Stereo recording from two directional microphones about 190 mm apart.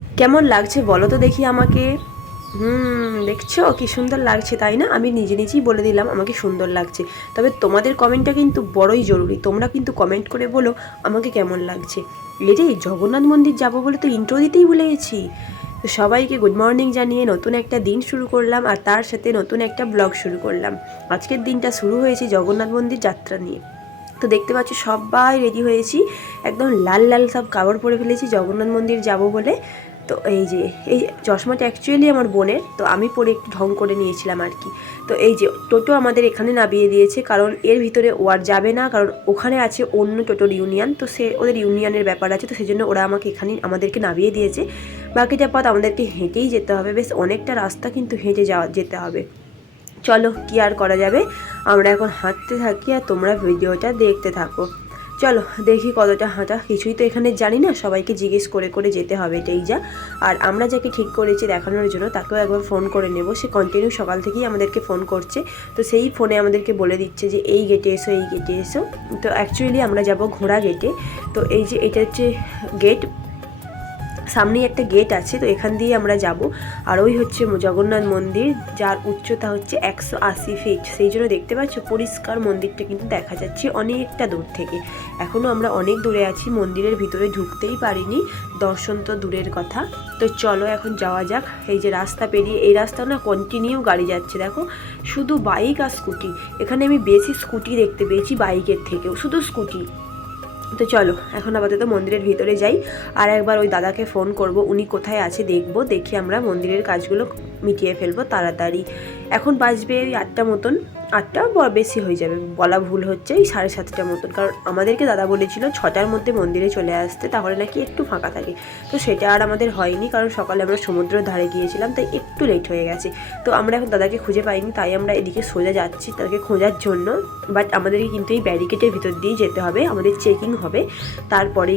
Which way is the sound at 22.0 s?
15° left (ahead or behind).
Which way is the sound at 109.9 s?
10° left (ahead or behind).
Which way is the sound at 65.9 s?
15° left (ahead or behind).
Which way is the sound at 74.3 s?
15° left (ahead or behind).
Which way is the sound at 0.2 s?
20° left (ahead or behind).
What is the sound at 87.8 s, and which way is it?
A woman's voice, 15° left (ahead or behind).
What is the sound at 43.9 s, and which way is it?
A woman's voice, 15° left (ahead or behind).